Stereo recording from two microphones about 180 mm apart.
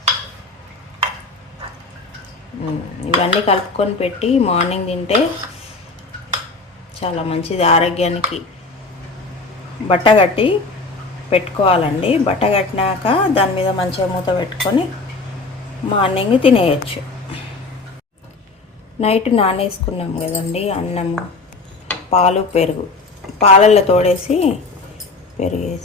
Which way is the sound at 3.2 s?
35° left (ahead or behind).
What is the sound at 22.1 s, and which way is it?
Speech, 35° left (ahead or behind).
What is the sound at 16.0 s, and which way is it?
Speech, 30° left (ahead or behind).